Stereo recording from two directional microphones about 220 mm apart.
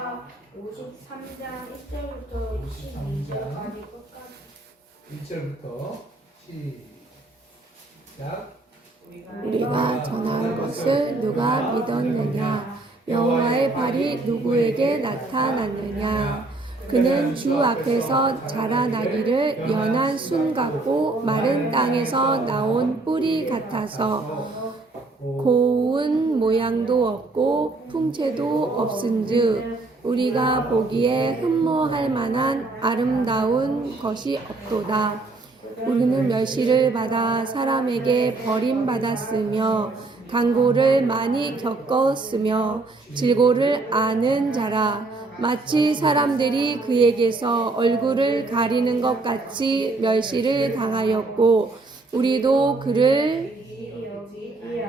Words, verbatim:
오십삼 장 일 절부터 십이 절까지 끝까지. 일 절부터 시작. 우리가 전할 것을 누가 믿었느냐? 여호와의 발이 누구에게 나타났느냐? 그는 주 앞에서 자라나기를 연한 순 같고 마른 땅에서 나온 뿌리 같아서 고운 모양도 없고 풍채도 없은즉 우리가 보기에 흠모할 만한 아름다운 것이 없도다. 우리는 멸시를 받아 사람에게 버림받았으며 강고를 많이 겪었으며 질고를 아는 자라. 마치 사람들이 그에게서 얼굴을 가리는 것 같이 멸시를 당하였고 우리도 그를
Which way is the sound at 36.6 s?
20° right (ahead or behind).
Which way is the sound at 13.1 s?
25° right (ahead or behind).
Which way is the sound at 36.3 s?
20° right (ahead or behind).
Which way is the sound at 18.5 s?
25° right (ahead or behind).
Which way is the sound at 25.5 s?
20° right (ahead or behind).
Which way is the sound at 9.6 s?
25° right (ahead or behind).